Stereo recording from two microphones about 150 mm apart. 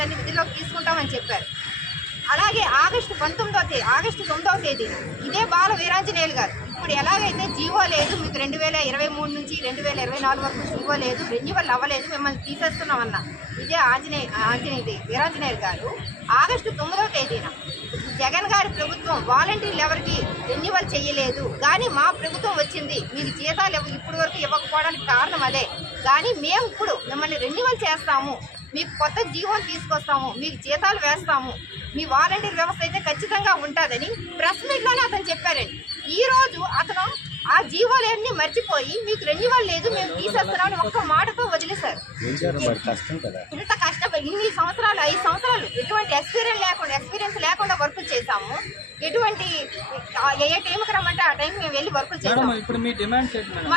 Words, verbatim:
విధిలోకి తీసుకుంటామని చెప్పారు. అలాగే ఆగస్టు పంతొమ్మిదవ తేదీ ఆగస్టు తొమ్మిదవ తేదీ ఇదే బాల వీరాంజనేయులు గారు ఇప్పుడు ఎలాగైతే జీవో లేదు, మీకు రెండు వేల ఇరవై మూడు నుంచి రెండు వేల ఇరవై నాలుగు వరకు జీవో లేదు, రెన్యువల్ అవ్వలేదు, మిమ్మల్ని తీసేస్తున్నామన్న ఇదే ఆంజనేయ ఆంజనేయ వీరాంజనేయులు గారు ఆగస్టు తొమ్మిదవ తేదీన జగన్ గారి ప్రభుత్వం వాలంటీర్లు ఎవరికి రెన్యువల్ చేయలేదు, కానీ మా ప్రభుత్వం వచ్చింది, మీకు జీతాలు ఇప్పటి వరకు ఇవ్వకపోవడానికి కారణం అదే, కానీ మేము ఇప్పుడు మిమ్మల్ని రెన్యువల్ చేస్తాము, మీకు కొత్త జీవోని తీసుకొస్తాము, మీకు జీతాలు వేస్తాము, మీ వాలంటీర్ వ్యవస్థ అయితే ఖచ్చితంగా ఉంటుందని ప్రెస్ మీట్లోనే అతను చెప్పారండి. ఈరోజు అతను ఆ జీవోలన్నీ మర్చిపోయి మీకు రెన్యువల్ లేదు, మేము తీసేస్తున్నామని ఒక్క మాటతో వదిలేశారు. ఇంత కష్టపడి ఇన్ని సంవత్సరాలు ఐదు సంవత్సరాలు ఎటువంటి ఎక్స్పీరియన్స్ లేకుండా ఎక్స్పీరియన్స్ లేకుండా వర్క్ చేసాము, ఎటువంటి ఏ టైంకి రమ్మంటే ఆ టైంకి మేము వెళ్ళి వర్క్ చేసాము.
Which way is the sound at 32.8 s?
10° left (ahead or behind).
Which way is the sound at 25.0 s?
20° right (ahead or behind).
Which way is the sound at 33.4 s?
15° right (ahead or behind).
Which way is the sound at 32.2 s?
15° right (ahead or behind).